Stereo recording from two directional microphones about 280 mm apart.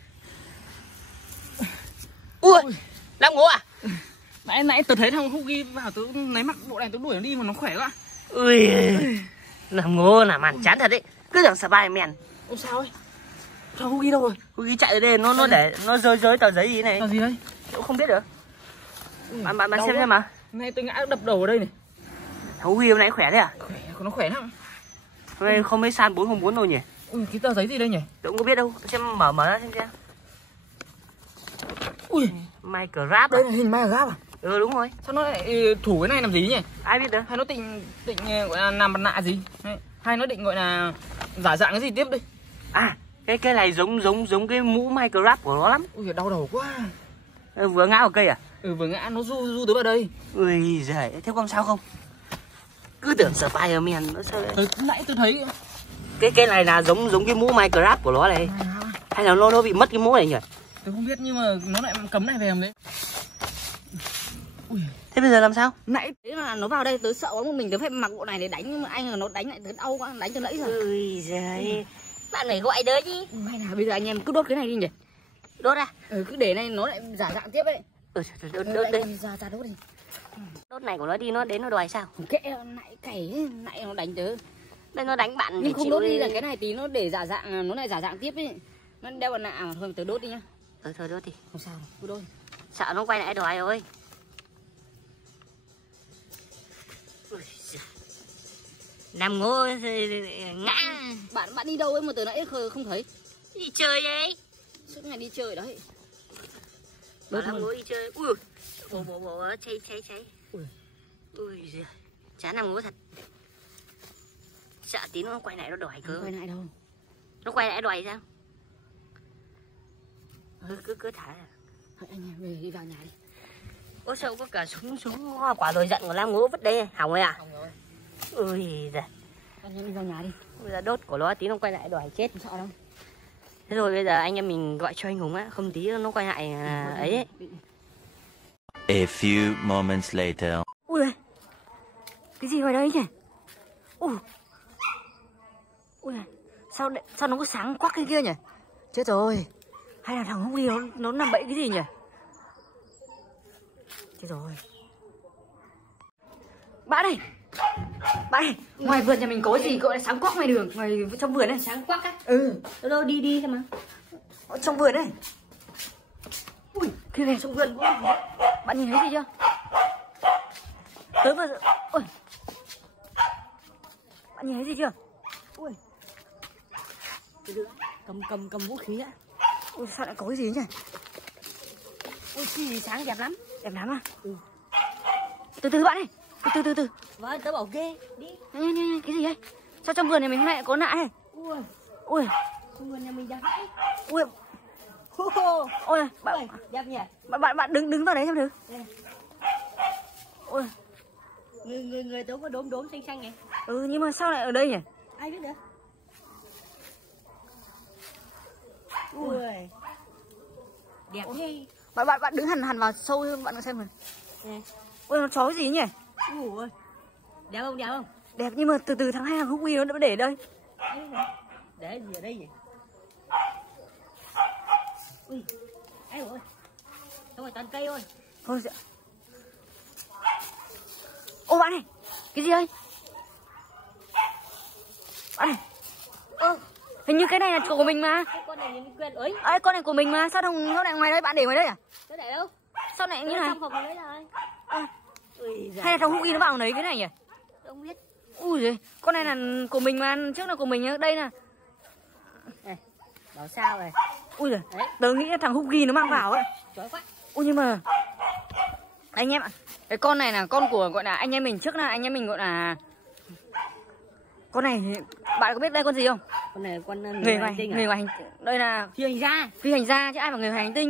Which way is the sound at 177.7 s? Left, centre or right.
Right.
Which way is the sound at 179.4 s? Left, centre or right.
Right.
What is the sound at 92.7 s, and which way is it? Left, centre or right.
Speech, centre.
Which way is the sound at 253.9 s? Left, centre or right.
Centre.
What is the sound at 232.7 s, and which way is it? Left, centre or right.
Dog, centre.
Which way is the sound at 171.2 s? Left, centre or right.
Centre.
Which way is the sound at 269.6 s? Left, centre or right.
Centre.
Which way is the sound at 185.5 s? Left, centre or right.
Centre.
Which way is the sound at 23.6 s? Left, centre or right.
Centre.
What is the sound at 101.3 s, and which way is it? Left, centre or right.
Speech, centre.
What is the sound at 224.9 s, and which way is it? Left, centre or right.
Bow-wow, centre.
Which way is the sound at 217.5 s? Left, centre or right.
Centre.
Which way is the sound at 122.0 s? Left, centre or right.
Centre.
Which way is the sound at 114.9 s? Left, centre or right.
Centre.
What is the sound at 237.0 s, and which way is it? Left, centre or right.
A woman's voice, centre.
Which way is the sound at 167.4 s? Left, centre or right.
Centre.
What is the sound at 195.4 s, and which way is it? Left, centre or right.
Speech, centre.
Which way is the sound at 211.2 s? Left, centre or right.
Centre.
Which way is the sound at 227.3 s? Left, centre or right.
Centre.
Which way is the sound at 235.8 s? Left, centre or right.
Centre.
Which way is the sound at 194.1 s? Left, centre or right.
Centre.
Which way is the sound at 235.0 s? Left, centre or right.
Centre.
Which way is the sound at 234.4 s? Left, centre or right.
Left.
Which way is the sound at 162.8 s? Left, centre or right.
Centre.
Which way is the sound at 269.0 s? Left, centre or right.
Centre.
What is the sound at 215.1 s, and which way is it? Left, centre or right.
A man's voice, centre.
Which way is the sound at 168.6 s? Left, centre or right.
Centre.